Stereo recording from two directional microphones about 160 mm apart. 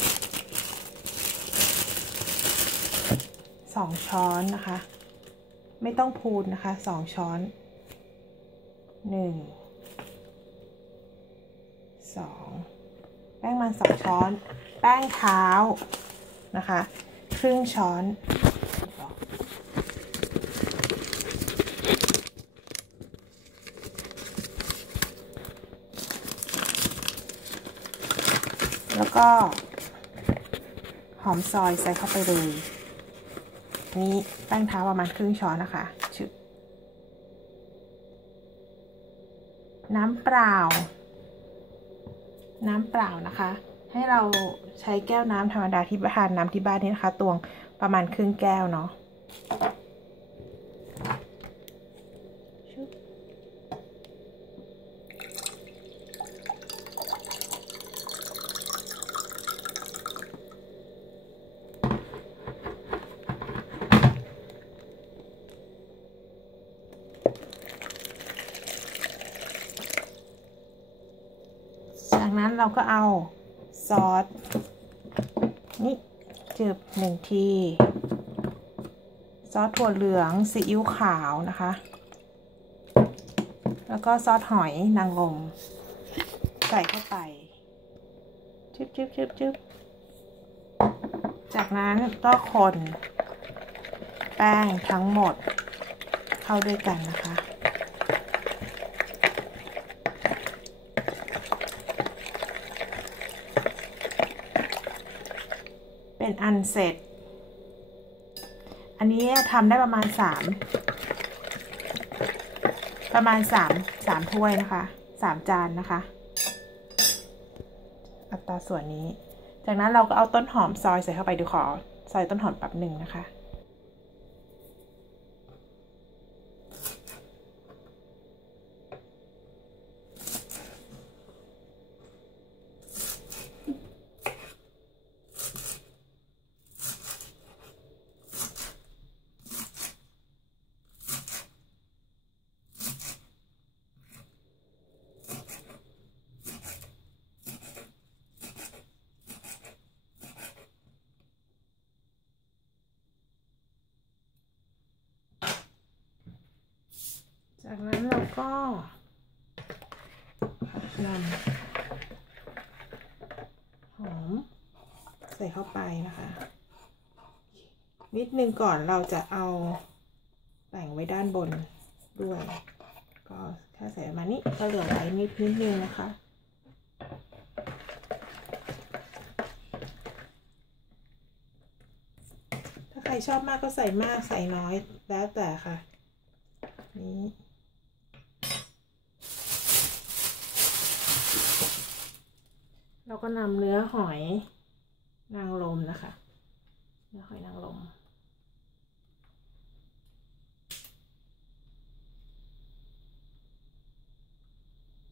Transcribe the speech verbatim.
สองช้อนนะคะไม่ต้องพูนนะคะสองช้อนหนึ่งสองแป้งมันสองช้อนแป้งเท้านะคะครึ่งช้อนแล้วก็หอมซอยใส่เข้าไปเลยนี้แป้งเท้าประมาณครึ่งช้อนนะคะชุดน้ำเปล่าน้ำเปล่านะคะให้เราใช้แก้วน้ำธรรมดาที่ทานน้ำที่บ้านนี่นะคะตวงประมาณครึ่งแก้วเนาะจากนั้นเราก็เอาซอสนี่จืบหนึ่งทีซอสถั่วเหลืองซีอิ๊วขาวนะคะแล้วก็ซอสหอยนางรมใส่เข้าไปจึ๊บจึ๊บจึ๊บจึ๊บจากนั้นก็คนแป้งทั้งหมดเข้าด้วยกันนะคะเป็นอันเสร็จอันนี้ทำได้ประมาณสามประมาณสามสามถ้วยนะคะสามจานนะคะอัตราส่วนนี้จากนั้นเราก็เอาต้นหอมซอยใส่เข้าไปดูขอซอยต้นหอมแป๊บหนึ่งนะคะจากนั้นเราก็นำหอมใส่เข้าไปนะคะนิดนึงก่อนเราจะเอาแต่งไว้ด้านบนด้วยก็แค่ใส่มานี้ก็เหลือไว้นิดนิดนึงนะคะถ้าใครชอบมากก็ใส่มากใส่น้อยแล้วแต่ค่ะนี้เราก็นำเนื้อหอยนางรมนะคะเนื้อหอยนางรม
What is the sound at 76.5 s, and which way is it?
A woman's voice, centre (ahead or behind).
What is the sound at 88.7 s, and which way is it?
Speech, 10° right (ahead or behind).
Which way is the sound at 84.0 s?
Centre (ahead or behind).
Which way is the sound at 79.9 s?
Centre (ahead or behind).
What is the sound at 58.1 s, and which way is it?
Drip, 35° left (ahead or behind).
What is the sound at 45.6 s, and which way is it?
A woman's voice, 5° left (ahead or behind).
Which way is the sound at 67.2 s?
60° left (ahead or behind).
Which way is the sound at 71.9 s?
5° left (ahead or behind).